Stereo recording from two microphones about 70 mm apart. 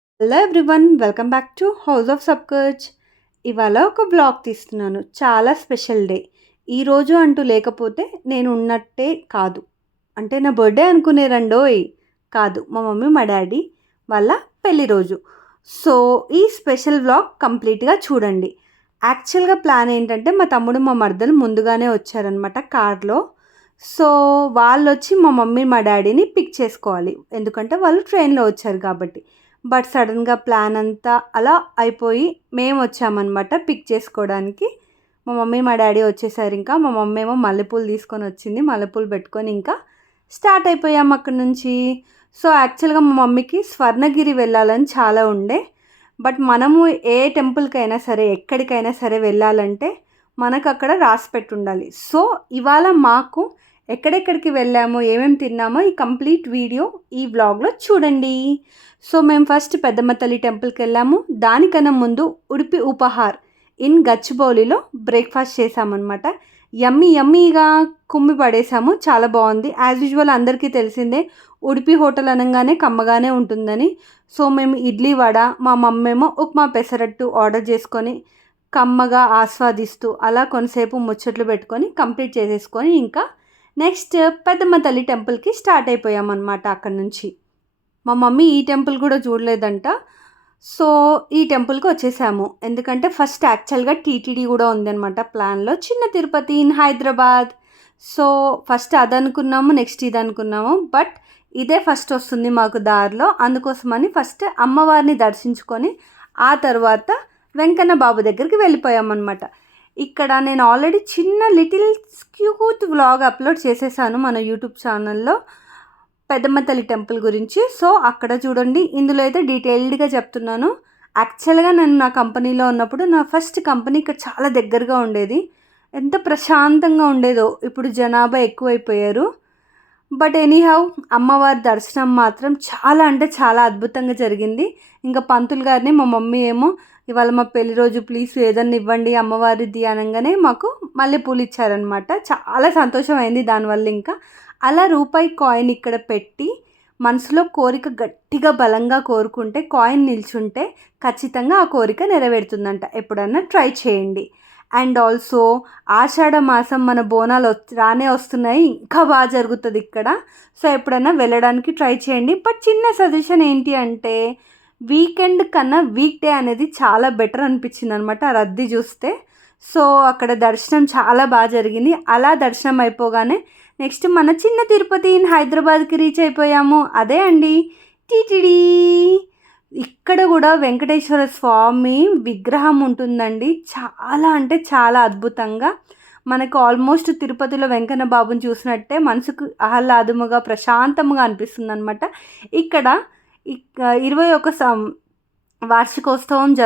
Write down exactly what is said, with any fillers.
Hello everyone, welcome back to house of సబ్కచ్. ఇవాళ ఒక blog తీస్తున్నాను. చాలా స్పెషల్ డే. ఈరోజు అంటూ లేకపోతే నేను ఉన్నట్టే కాదు. అంటే నా బర్త్డే అనుకునేరండోయ్ కాదు, మా మమ్మీ మా డాడీ వాళ్ళ పెళ్లి రోజు. సో ఈ స్పెషల్ బ్లాగ్ కంప్లీట్గా చూడండి. యాక్చువల్గా ప్లాన్ ఏంటంటే మా తమ్ముడు మా మరదలు ముందుగానే వచ్చారనమాట కార్లో. సో వాళ్ళు వచ్చి మా మమ్మీ మా డాడీని పిక్ చేసుకోవాలి, ఎందుకంటే వాళ్ళు ట్రైన్లో వచ్చారు కాబట్టి. బట్ సడన్గా ప్లాన్ అంతా అలా అయిపోయి మేము వచ్చామన్నమాట పిక్ చేసుకోవడానికి. మా మమ్మీ మా డాడీ వచ్చేసారు. ఇంకా మా మమ్మీ ఏమో మల్లెపూలు తీసుకొని వచ్చింది. మల్లెపూలు పెట్టుకొని ఇంకా స్టార్ట్ అయిపోయాము అక్కడి నుంచి. సో యాక్చువల్గా మా మమ్మీకి స్వర్ణగిరి వెళ్ళాలని చాలా ఉండే. బట్ మనము ఏ టెంపుల్కైనా సరే ఎక్కడికైనా సరే వెళ్ళాలంటే మనకు అక్కడ రాసి పెట్టి ఉండాలి. సో ఇవాళ మాకు ఎక్కడెక్కడికి వెళ్ళామో ఏమేమి తిన్నామో ఈ కంప్లీట్ వీడియో ఈ వ్లాగ్లో చూడండి. సో మేము ఫస్ట్ పెద్దమ్మ తల్లి టెంపుల్కి వెళ్ళాము. దానికన్నా ముందు ఉడిపి ఉపహార్ ఇన్ గచ్చిబౌలిలో బ్రేక్ఫాస్ట్ చేసామన్నమాట. యమ్మీ యమ్మీగా కుమ్మి పడేసాము, చాలా బాగుంది. యాజ్ యూజువల్ అందరికీ తెలిసిందే ఉడిపి హోటల్ అనగానే కమ్మగానే ఉంటుందని. సో మేము ఇడ్లీ వడ, మా మమ్మీ ఏమో ఉప్మా పెసరట్టు ఆర్డర్ చేసుకొని కమ్మగా ఆస్వాదిస్తూ అలా కొంతసేపు ముచ్చట్లు పెట్టుకొని కంప్లీట్ చేసేసుకొని ఇంకా నెక్స్ట్ పెద్దమ్మ తల్లి టెంపుల్కి స్టార్ట్ అయిపోయామన్నమాట అక్కడ నుంచి. మా మమ్మీ ఈ టెంపుల్ కూడా చూడలేదంట. సో ఈ టెంపుల్కి వచ్చేసాము, ఎందుకంటే ఫస్ట్ యాక్చువల్గా టీటీడీ కూడా ఉందన్నమాట ప్లాన్లో, చిన్న Tirupati in Hyderabad. So first అది అనుకున్నాము, నెక్స్ట్ ఇది అనుకున్నాము. బట్ ఇదే ఫస్ట్ వస్తుంది మాకు దారిలో. అందుకోసమని ఫస్ట్ అమ్మవారిని దర్శించుకొని ఆ తర్వాత వెంకన్న బాబు దగ్గరికి వెళ్ళిపోయామన్నమాట. ఇక్కడ నేను ఆల్రెడీ చిన్న లిటిల్ క్యూట్ వ్లాగ్ అప్లోడ్ చేసేసాను మన యూట్యూబ్ ఛానల్లో పెద్దమ్మ తల్లి టెంపుల్ గురించి. సో అక్కడ చూడండి. ఇందులో అయితే డీటెయిల్డ్గా చెప్తున్నాను. యాక్చువల్గా నేను నా కంపెనీలో ఉన్నప్పుడు నా ఫస్ట్ కంపెనీ ఇక్కడ చాలా దగ్గరగా ఉండేది. ఎంత ప్రశాంతంగా ఉండేదో. ఇప్పుడు జనాభా ఎక్కువైపోయారు. బట్ ఎనీహౌ అమ్మవారి దర్శనం మాత్రం చాలా అంటే చాలా అద్భుతంగా జరిగింది. ఇంకా పంతులు గారిని మా మమ్మీ ఏమో ఇవాళ మా పెళ్లి రోజు ప్లీజ్ ఏదన్నా ఇవ్వండి అమ్మవారిది అనగానే మాకు మల్లెపూలు ఇచ్చారనమాట. చాలా సంతోషం అయింది దానివల్ల. ఇంకా అలా రూపాయి కాయిన్ ఇక్కడ పెట్టి మనసులో కోరిక గట్టిగా బలంగా కోరుకుంటే కాయిన్ నిల్చుంటే ఖచ్చితంగా ఆ కోరిక నెరవేరుతుందంట. ఎప్పుడన్నా ట్రై చేయండి. అండ్ ఆల్సో ఆషాఢ మాసం మన బోనాలు రానే వస్తున్నాయి, ఇంకా బాగా జరుగుతుంది ఇక్కడ. సో ఎప్పుడన్నా వెళ్ళడానికి ట్రై చేయండి. బట్ చిన్న సజెషన్ ఏంటి అంటే వీకెండ్ కన్నా వీక్ డే అనేది చాలా బెటర్ అనిపించింది అనమాట ఆ రద్దీ చూస్తే. సో అక్కడ దర్శనం చాలా బాగా జరిగింది. అలా దర్శనం అయిపోగానే నెక్స్ట్ మన చిన్న తిరుపతి ఇన్ హైదరాబాద్కి రీచ్ అయిపోయాము. అదే అండి టీటీడీ. ఇక్కడ కూడా వెంకటేశ్వర స్వామి విగ్రహం ఉంటుందండి. చాలా అంటే చాలా అద్భుతంగా మనకు ఆల్మోస్ట్ తిరుపతిలో వెంకన్న బాబుని చూసినట్టే మనసుకు ఆహ్లాదముగా ప్రశాంతంగా అనిపిస్తుంది అనమాట. ఇక్కడ ఇరవై ఒక సం వార్షికోత్సవం జరు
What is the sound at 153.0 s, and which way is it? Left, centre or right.
Speech, right.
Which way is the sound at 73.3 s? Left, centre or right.
Right.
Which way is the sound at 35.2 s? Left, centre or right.
Right.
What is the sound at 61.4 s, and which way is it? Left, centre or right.
A woman's voice, right.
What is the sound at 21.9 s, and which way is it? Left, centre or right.
Speech, right.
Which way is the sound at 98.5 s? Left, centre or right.
Right.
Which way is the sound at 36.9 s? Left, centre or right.
Right.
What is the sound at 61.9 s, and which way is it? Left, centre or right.
A woman's voice, right.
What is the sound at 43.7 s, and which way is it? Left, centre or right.
A woman's voice, right.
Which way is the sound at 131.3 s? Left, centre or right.
Right.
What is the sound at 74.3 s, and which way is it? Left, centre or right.
Speech, right.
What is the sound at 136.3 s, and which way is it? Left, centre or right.
A woman's voice, right.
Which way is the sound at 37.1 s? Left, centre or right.
Right.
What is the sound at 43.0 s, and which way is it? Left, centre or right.
Speech, right.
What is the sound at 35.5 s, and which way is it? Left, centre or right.
Speech, right.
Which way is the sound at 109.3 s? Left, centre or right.
Right.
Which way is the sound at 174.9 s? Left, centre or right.
Right.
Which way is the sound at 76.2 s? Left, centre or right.
Right.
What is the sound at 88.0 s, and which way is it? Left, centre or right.
Speech, right.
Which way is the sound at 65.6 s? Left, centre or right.
Right.